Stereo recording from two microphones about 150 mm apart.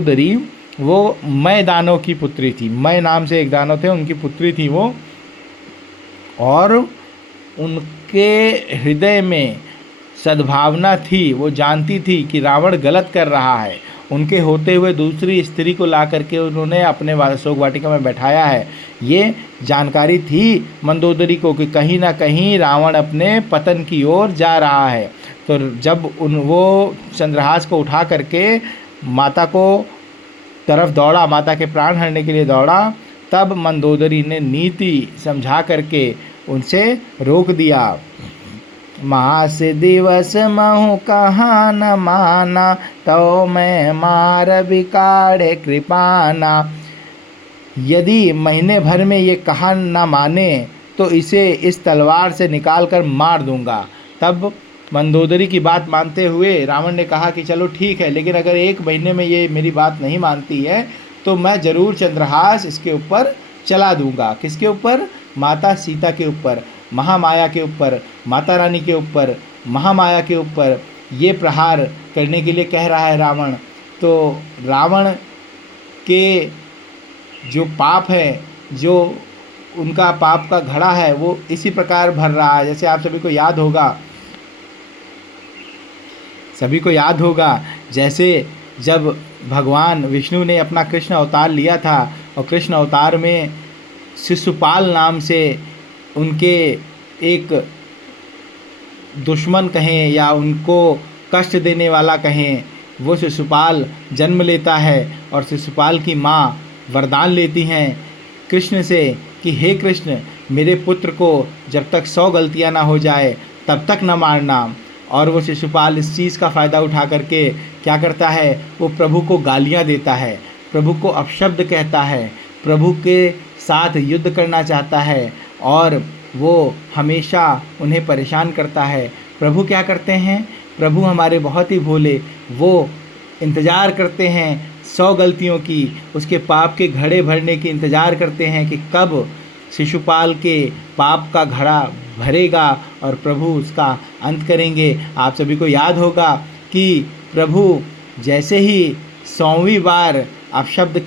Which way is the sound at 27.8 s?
20° left (ahead or behind).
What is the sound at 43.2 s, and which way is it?
A man's voice, 25° left (ahead or behind).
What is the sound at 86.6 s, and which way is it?
A man's voice, 25° left (ahead or behind).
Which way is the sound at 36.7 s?
20° left (ahead or behind).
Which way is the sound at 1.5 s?
10° left (ahead or behind).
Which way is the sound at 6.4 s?
25° left (ahead or behind).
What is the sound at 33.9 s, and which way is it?
A man's voice, 10° left (ahead or behind).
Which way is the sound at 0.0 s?
15° left (ahead or behind).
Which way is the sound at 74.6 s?
25° left (ahead or behind).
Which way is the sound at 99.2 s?
20° left (ahead or behind).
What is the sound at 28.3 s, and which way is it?
Speech, 20° left (ahead or behind).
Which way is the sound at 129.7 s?
20° left (ahead or behind).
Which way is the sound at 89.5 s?
25° left (ahead or behind).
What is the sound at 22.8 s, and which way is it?
A man's voice, 15° left (ahead or behind).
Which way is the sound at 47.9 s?
25° left (ahead or behind).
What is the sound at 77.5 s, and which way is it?
A man's voice, 25° left (ahead or behind).